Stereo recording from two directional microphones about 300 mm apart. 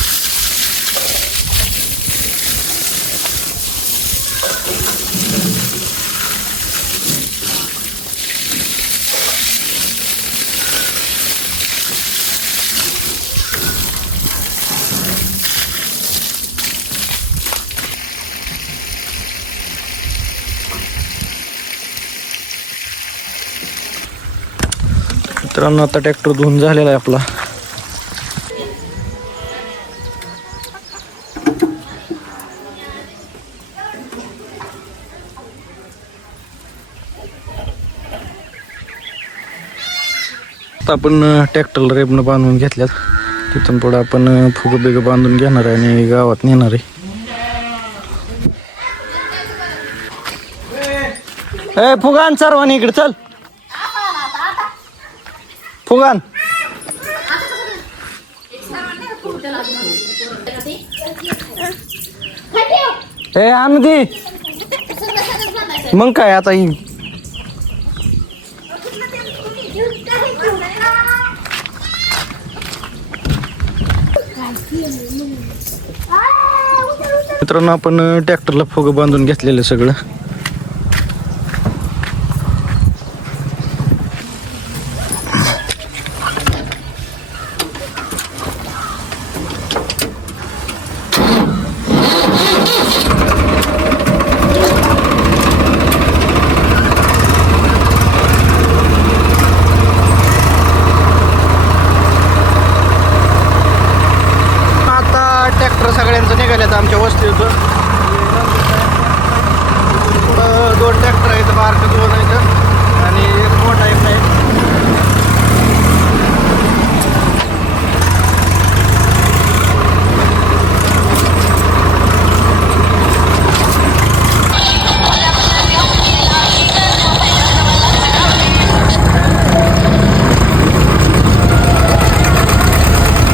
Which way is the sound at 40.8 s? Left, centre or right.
Centre.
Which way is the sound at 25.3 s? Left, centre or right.
Centre.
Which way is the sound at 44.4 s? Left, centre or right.
Centre.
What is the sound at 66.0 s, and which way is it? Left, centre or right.
Speech, centre.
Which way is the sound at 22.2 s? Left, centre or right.
Left.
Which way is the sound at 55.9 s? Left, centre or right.
Centre.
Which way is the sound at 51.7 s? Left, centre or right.
Centre.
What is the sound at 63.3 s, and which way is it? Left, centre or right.
Speech, centre.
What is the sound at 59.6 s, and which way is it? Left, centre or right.
Goat, left.